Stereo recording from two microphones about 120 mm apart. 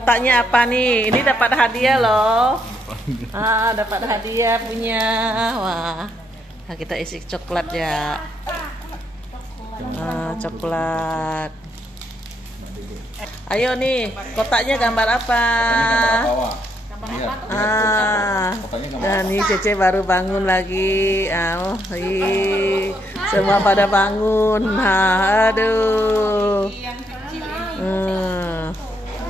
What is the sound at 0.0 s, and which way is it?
A woman's voice, 15° left (ahead or behind).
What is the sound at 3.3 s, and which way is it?
Speech, 20° right (ahead or behind).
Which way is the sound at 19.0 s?
25° left (ahead or behind).